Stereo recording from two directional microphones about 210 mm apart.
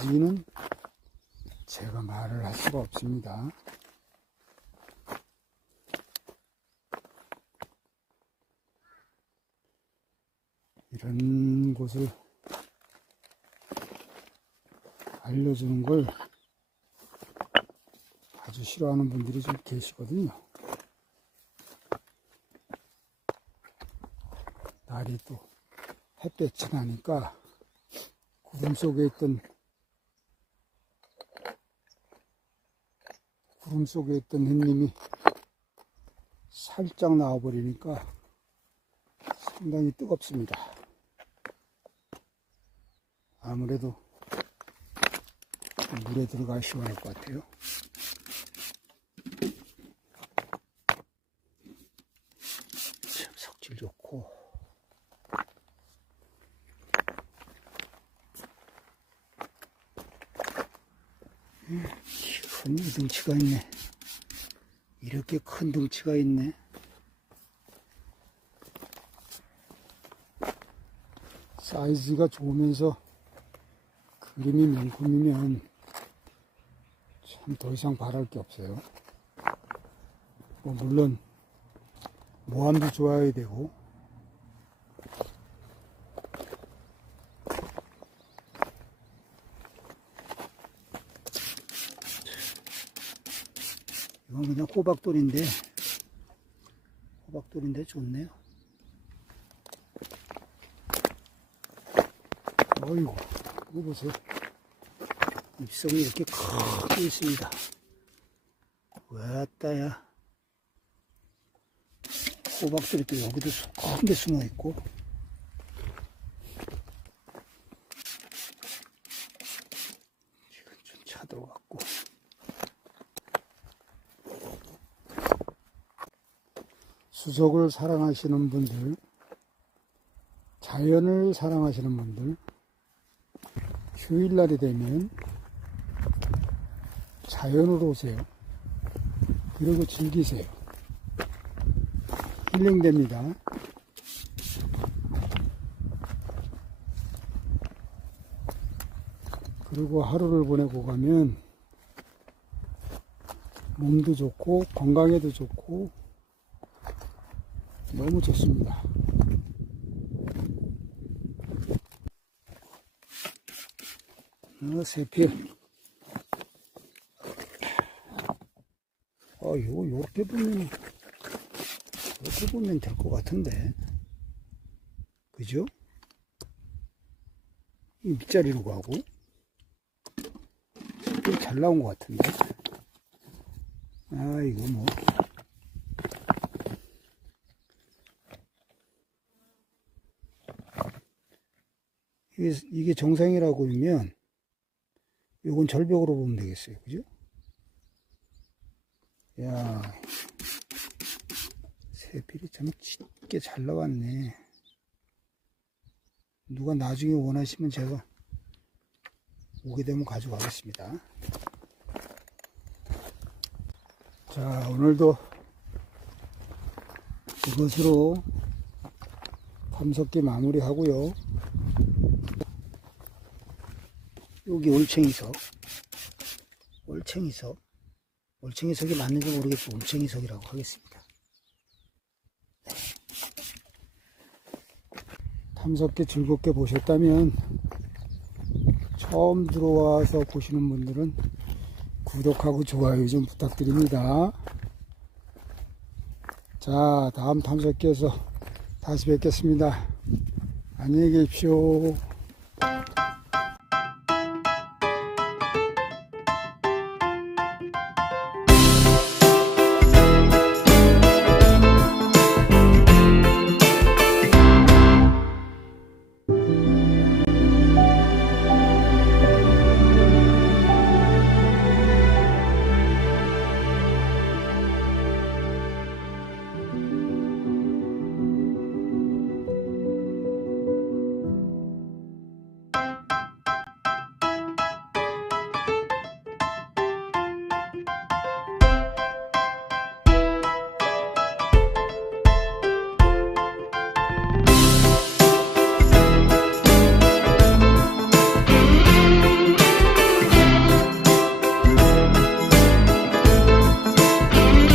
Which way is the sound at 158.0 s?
20° right (ahead or behind).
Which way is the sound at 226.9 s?
Centre (ahead or behind).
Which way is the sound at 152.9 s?
15° right (ahead or behind).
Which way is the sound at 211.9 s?
10° right (ahead or behind).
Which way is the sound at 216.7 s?
15° right (ahead or behind).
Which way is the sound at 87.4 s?
15° right (ahead or behind).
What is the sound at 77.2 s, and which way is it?
Speech, 25° right (ahead or behind).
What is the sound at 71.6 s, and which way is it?
Speech, 25° right (ahead or behind).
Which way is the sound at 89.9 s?
20° right (ahead or behind).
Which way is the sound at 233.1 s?
35° right (ahead or behind).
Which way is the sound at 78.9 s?
5° right (ahead or behind).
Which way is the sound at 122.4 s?
20° right (ahead or behind).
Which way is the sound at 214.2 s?
15° right (ahead or behind).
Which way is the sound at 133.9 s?
20° right (ahead or behind).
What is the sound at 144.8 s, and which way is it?
Walk, 30° right (ahead or behind).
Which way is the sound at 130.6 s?
20° right (ahead or behind).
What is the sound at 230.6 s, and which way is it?
Speech, 15° right (ahead or behind).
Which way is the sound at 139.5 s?
20° right (ahead or behind).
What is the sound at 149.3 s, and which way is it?
Speech, 20° right (ahead or behind).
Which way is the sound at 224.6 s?
Centre (ahead or behind).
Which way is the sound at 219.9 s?
20° right (ahead or behind).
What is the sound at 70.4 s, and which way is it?
Walk, 5° right (ahead or behind).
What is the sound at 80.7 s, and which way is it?
Speech, 25° right (ahead or behind).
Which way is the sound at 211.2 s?
10° right (ahead or behind).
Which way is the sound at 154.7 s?
25° right (ahead or behind).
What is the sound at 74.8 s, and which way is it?
Speech, 10° right (ahead or behind).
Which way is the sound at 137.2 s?
20° right (ahead or behind).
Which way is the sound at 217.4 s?
30° right (ahead or behind).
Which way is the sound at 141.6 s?
25° right (ahead or behind).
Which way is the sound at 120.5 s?
5° left (ahead or behind).